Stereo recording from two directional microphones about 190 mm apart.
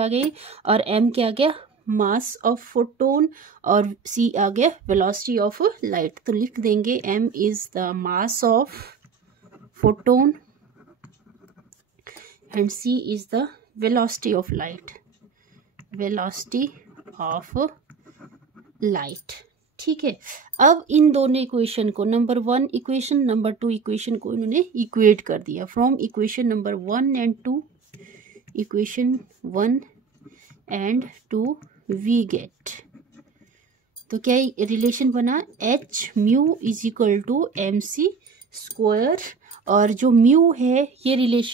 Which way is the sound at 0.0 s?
35° right (ahead or behind).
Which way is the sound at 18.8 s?
45° right (ahead or behind).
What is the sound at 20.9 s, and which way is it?
Speech, 35° right (ahead or behind).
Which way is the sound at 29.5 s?
45° right (ahead or behind).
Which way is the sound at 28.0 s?
45° right (ahead or behind).